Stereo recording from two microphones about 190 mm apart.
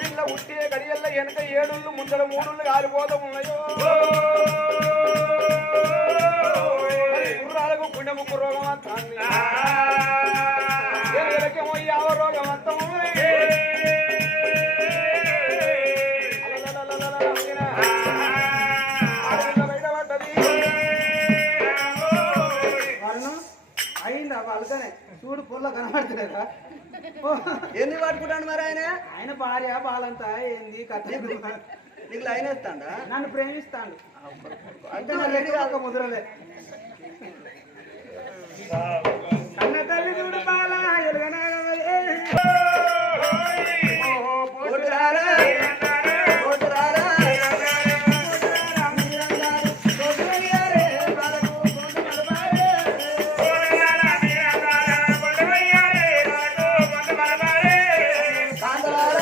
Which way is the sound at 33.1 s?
20° left (ahead or behind).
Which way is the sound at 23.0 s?
15° left (ahead or behind).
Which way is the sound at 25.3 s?
20° left (ahead or behind).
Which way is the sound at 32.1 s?
Centre (ahead or behind).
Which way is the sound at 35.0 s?
20° left (ahead or behind).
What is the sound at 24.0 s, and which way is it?
Clink, 15° left (ahead or behind).